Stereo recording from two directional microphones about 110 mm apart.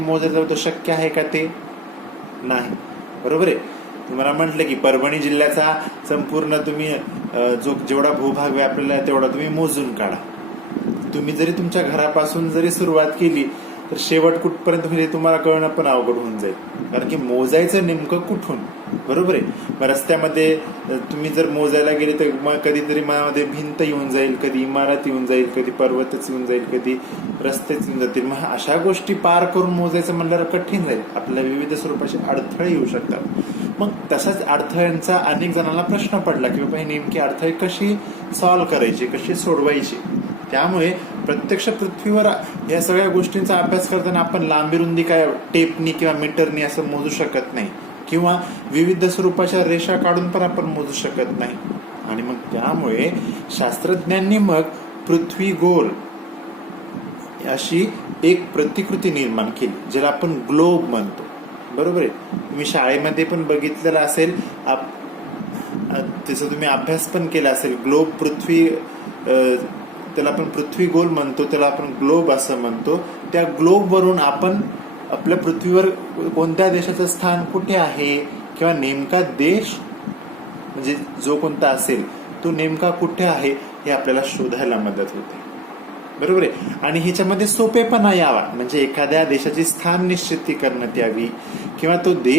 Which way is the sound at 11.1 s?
80° right.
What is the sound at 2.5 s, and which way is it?
A man's voice, 85° right.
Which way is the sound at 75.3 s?
65° right (ahead or behind).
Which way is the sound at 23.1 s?
90° right.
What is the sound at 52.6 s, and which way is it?
A man's voice, 75° right (ahead or behind).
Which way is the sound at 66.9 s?
90° right.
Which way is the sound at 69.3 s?
90° right.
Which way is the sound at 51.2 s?
90° right.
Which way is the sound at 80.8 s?
75° right (ahead or behind).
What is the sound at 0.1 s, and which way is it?
A man's voice, 90° right.